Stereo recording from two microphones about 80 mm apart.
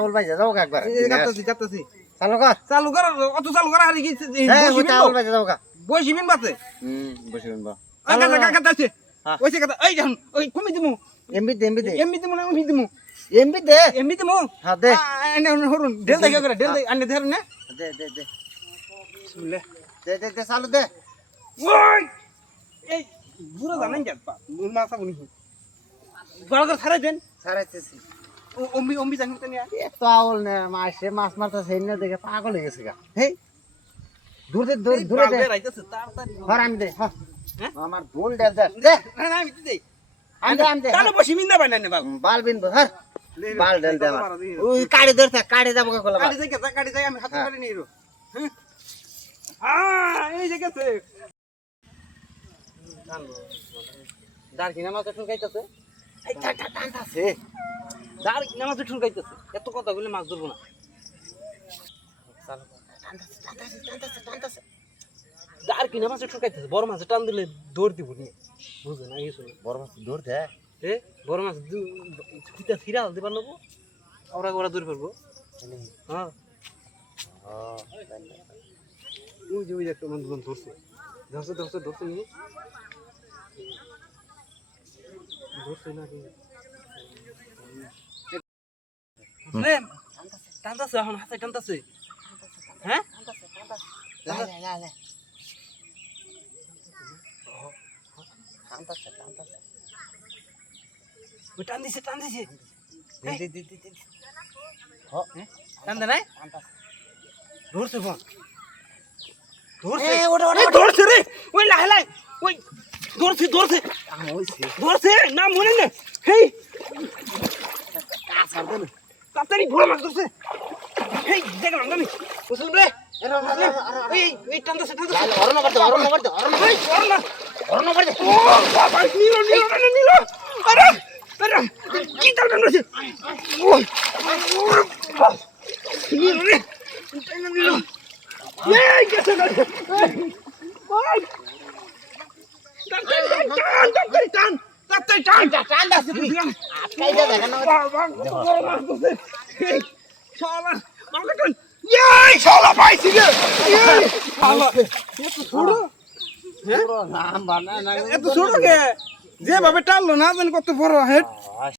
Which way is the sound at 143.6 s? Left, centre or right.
Left.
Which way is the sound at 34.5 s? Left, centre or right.
Left.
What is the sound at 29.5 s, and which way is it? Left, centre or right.
Speech, left.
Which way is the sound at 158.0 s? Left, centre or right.
Left.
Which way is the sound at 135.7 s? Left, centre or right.
Left.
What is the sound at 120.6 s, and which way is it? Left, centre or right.
Splash, centre.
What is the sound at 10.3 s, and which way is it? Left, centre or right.
Speech, left.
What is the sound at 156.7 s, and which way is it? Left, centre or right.
Speech, left.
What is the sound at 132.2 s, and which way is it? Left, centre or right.
Speech, centre.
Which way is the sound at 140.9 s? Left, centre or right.
Left.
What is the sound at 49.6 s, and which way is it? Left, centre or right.
Speech, right.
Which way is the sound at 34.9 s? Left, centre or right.
Left.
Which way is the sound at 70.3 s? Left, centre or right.
Left.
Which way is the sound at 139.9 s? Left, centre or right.
Left.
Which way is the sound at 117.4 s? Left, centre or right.
Right.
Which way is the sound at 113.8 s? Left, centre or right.
Right.